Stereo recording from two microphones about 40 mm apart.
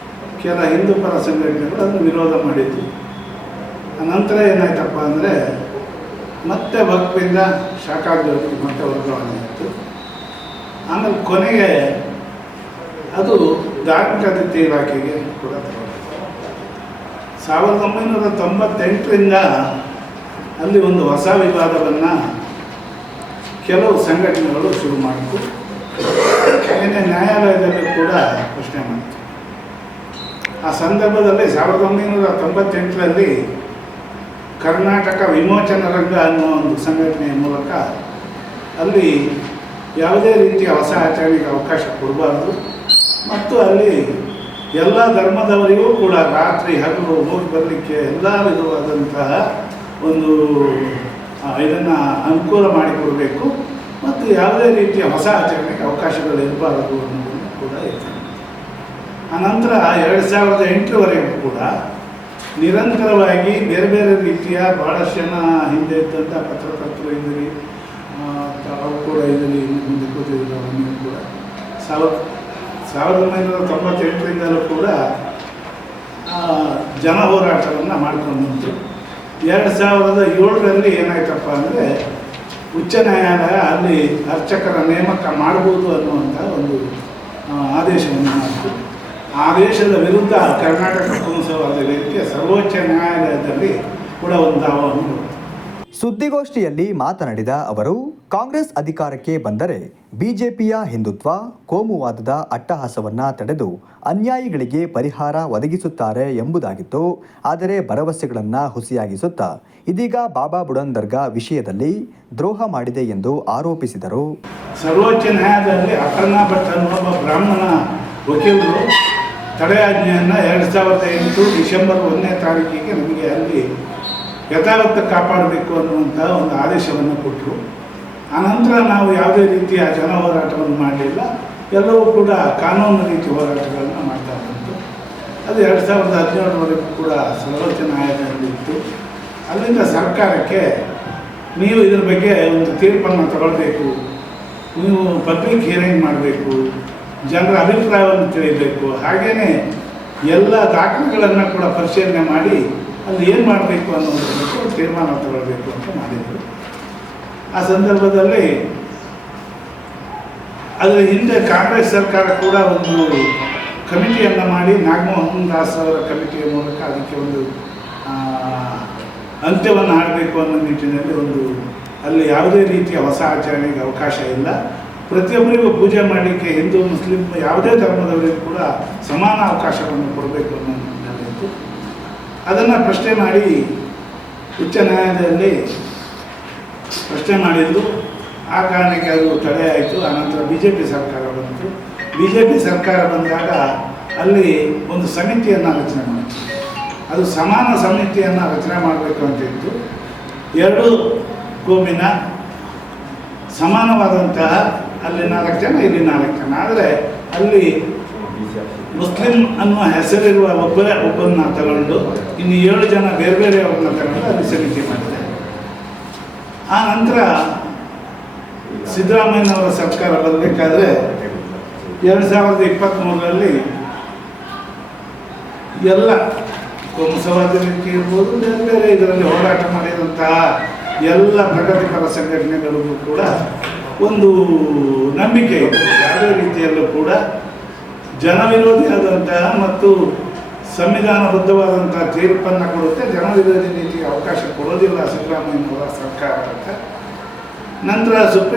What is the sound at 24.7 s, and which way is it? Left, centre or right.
A man's voice, centre.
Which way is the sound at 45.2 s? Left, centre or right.
Centre.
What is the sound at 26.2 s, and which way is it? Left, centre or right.
Cough, centre.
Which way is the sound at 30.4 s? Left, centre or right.
Centre.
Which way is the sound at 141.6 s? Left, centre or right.
Centre.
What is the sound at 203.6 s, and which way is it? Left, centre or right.
A man's voice, centre.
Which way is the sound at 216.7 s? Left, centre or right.
Centre.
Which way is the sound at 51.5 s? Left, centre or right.
Centre.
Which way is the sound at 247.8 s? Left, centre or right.
Centre.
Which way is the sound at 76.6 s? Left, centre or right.
Centre.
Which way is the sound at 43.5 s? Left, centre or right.
Centre.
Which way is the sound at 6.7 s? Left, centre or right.
Centre.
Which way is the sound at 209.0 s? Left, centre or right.
Centre.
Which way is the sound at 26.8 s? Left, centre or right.
Centre.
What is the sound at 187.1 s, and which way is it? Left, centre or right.
A man's voice, centre.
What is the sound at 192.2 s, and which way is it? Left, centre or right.
A man's voice, centre.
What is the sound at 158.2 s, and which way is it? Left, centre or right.
A man's voice, centre.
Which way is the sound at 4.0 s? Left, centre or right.
Centre.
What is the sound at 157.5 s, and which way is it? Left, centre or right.
A man's voice, centre.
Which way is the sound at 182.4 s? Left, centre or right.
Centre.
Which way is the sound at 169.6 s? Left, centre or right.
Centre.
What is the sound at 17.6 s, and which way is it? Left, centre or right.
A man's voice, centre.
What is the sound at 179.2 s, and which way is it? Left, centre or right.
A man's voice, centre.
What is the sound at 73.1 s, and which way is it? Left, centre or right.
A man's voice, centre.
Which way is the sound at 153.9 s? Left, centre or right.
Left.